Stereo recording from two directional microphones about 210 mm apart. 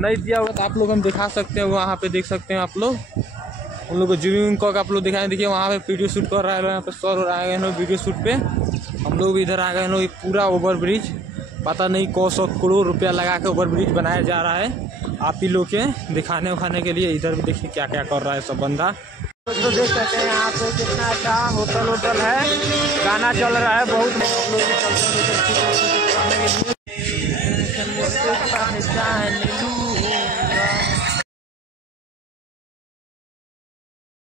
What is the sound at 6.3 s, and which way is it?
A man's voice, 20° right (ahead or behind).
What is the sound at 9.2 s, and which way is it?
A man's voice, 25° right (ahead or behind).